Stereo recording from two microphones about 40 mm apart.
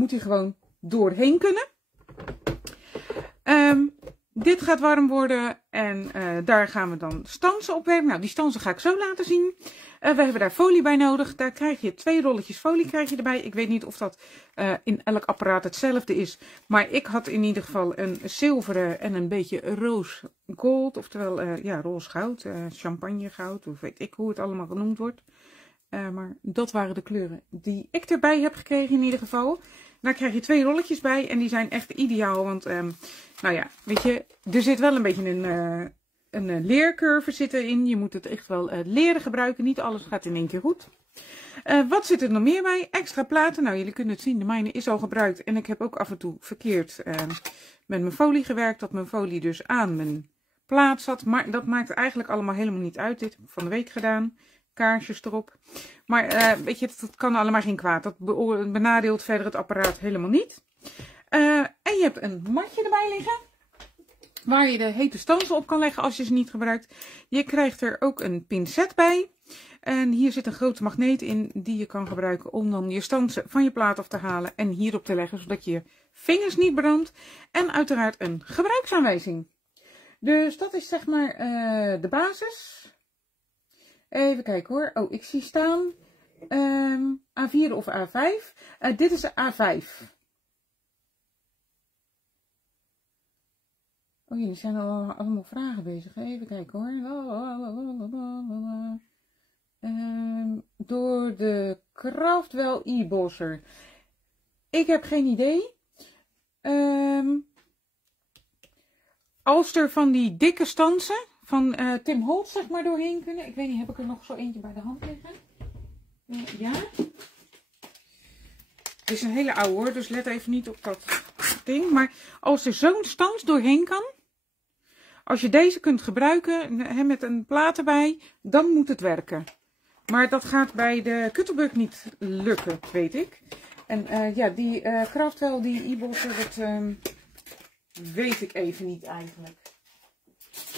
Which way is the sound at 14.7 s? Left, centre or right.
Left.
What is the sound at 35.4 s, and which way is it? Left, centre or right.
Speech, right.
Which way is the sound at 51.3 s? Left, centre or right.
Right.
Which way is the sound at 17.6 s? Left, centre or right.
Centre.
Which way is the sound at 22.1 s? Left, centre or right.
Centre.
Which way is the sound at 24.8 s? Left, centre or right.
Right.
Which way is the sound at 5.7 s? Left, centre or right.
Right.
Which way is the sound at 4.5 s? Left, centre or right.
Centre.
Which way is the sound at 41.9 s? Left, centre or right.
Centre.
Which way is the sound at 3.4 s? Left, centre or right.
Centre.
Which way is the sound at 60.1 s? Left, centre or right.
Left.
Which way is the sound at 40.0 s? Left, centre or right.
Left.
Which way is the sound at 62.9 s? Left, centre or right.
Right.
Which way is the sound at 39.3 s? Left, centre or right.
Left.